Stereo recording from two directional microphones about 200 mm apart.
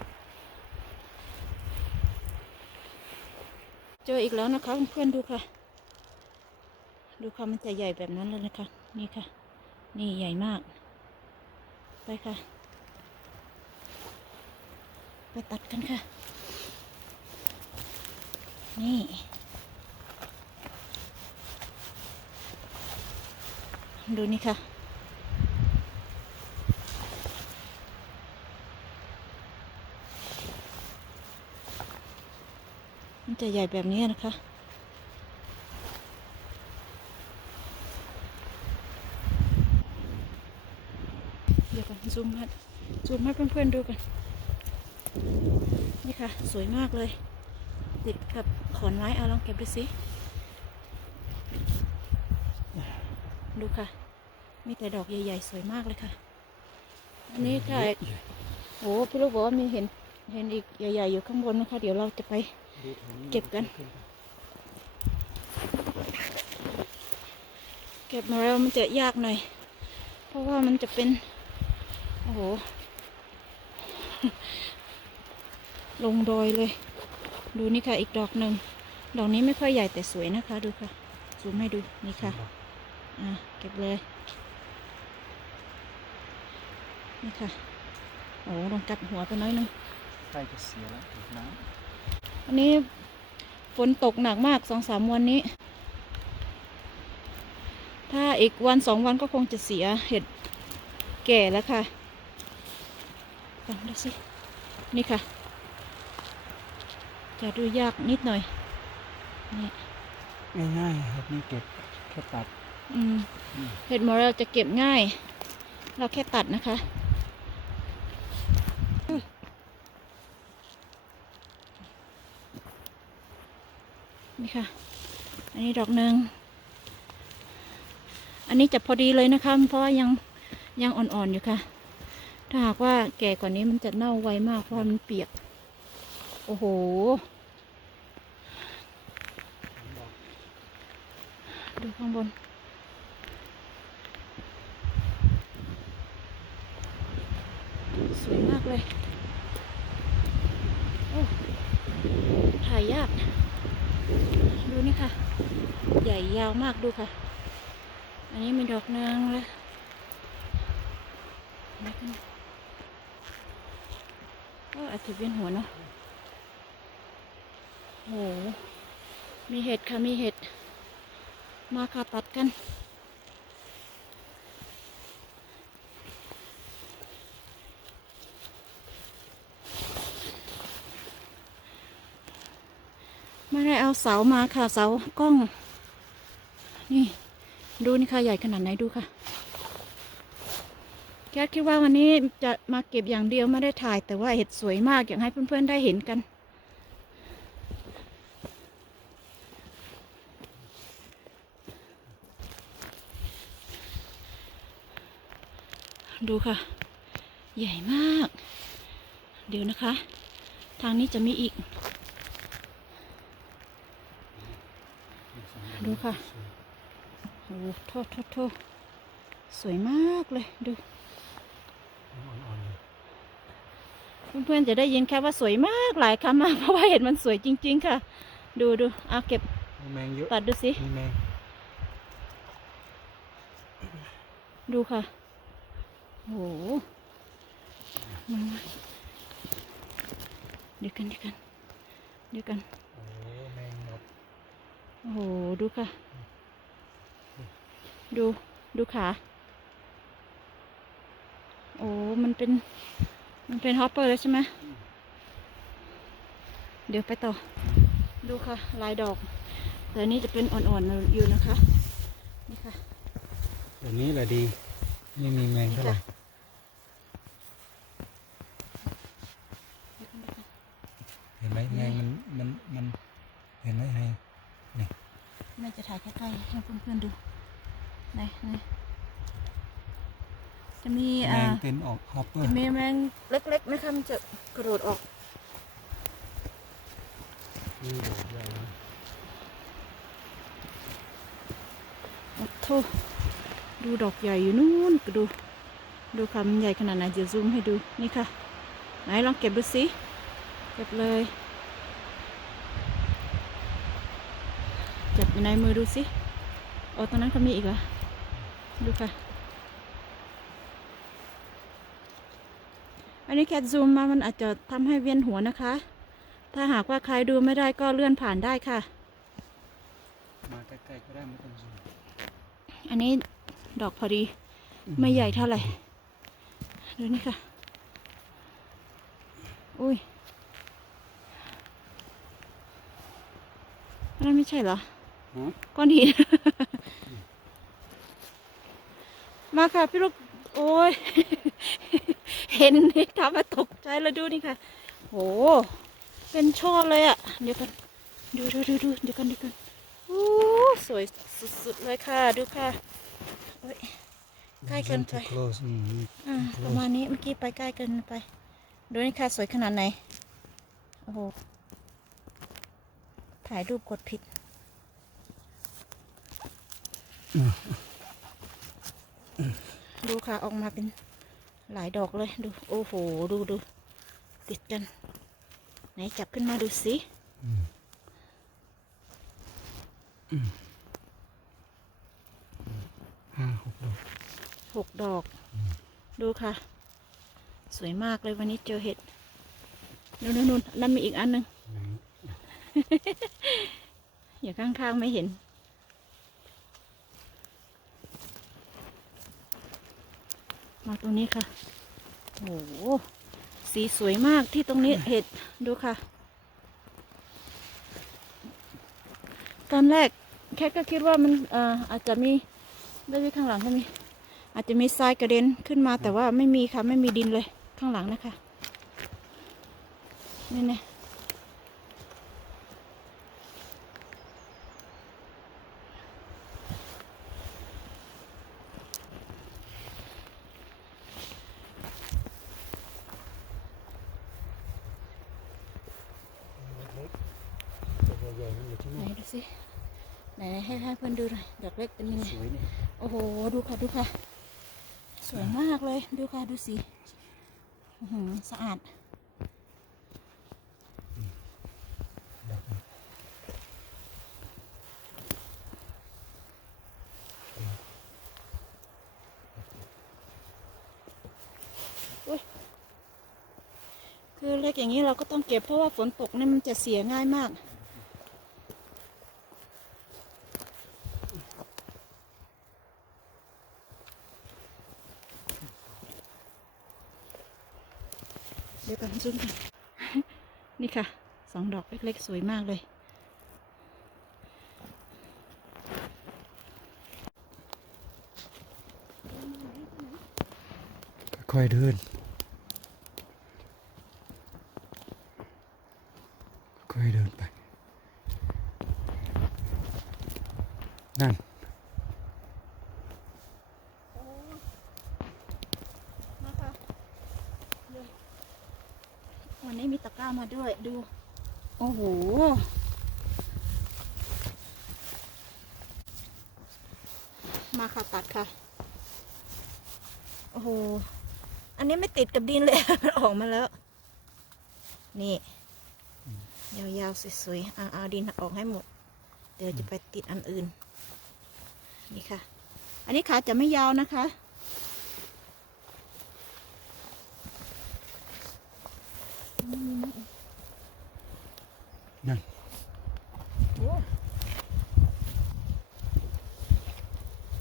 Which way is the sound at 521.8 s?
40° right (ahead or behind).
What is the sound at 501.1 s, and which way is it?
Speech, 10° right (ahead or behind).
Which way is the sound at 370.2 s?
5° left (ahead or behind).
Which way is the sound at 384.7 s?
5° right (ahead or behind).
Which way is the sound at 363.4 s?
10° left (ahead or behind).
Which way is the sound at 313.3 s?
Centre (ahead or behind).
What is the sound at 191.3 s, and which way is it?
Speech, 10° left (ahead or behind).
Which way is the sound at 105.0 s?
Centre (ahead or behind).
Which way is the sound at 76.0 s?
5° left (ahead or behind).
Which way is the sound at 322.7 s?
5° left (ahead or behind).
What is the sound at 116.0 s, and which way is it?
Speech, 10° left (ahead or behind).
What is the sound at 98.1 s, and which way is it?
Speech, 5° left (ahead or behind).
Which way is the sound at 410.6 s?
10° right (ahead or behind).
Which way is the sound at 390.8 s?
Centre (ahead or behind).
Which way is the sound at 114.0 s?
10° right (ahead or behind).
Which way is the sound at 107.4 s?
Centre (ahead or behind).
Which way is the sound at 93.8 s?
10° left (ahead or behind).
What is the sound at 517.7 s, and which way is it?
Speech, 30° right (ahead or behind).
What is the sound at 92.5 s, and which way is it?
Speech, 10° right (ahead or behind).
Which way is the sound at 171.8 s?
5° left (ahead or behind).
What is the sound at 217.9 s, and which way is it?
A woman's voice, 5° left (ahead or behind).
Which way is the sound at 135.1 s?
5° left (ahead or behind).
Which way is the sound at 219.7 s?
5° right (ahead or behind).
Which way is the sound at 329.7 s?
10° left (ahead or behind).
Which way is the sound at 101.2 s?
5° left (ahead or behind).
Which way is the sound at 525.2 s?
30° right (ahead or behind).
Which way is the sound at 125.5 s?
Centre (ahead or behind).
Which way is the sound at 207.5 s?
Centre (ahead or behind).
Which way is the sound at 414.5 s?
Centre (ahead or behind).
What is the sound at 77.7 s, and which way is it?
Speech, 5° left (ahead or behind).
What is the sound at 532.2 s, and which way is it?
Speech, 30° right (ahead or behind).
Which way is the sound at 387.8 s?
Centre (ahead or behind).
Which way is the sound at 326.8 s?
10° left (ahead or behind).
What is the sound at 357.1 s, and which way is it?
Speech, 5° left (ahead or behind).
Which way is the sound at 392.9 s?
Centre (ahead or behind).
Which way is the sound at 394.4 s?
Centre (ahead or behind).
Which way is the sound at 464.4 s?
25° right (ahead or behind).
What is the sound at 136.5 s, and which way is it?
Speech, 5° right (ahead or behind).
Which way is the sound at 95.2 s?
10° left (ahead or behind).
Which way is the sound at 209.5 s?
Centre (ahead or behind).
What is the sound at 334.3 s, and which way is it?
Speech, 5° left (ahead or behind).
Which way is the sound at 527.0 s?
30° right (ahead or behind).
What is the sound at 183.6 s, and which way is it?
Speech, centre (ahead or behind).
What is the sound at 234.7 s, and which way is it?
A woman's voice, centre (ahead or behind).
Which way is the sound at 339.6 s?
5° left (ahead or behind).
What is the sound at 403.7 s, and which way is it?
Speech, centre (ahead or behind).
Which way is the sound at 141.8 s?
5° right (ahead or behind).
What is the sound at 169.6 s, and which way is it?
Speech, 5° left (ahead or behind).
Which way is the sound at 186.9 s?
5° right (ahead or behind).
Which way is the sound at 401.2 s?
5° left (ahead or behind).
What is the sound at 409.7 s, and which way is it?
Speech, 10° left (ahead or behind).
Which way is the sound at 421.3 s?
10° right (ahead or behind).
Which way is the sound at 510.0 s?
20° right (ahead or behind).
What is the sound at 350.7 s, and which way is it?
Speech, centre (ahead or behind).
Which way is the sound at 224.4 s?
Centre (ahead or behind).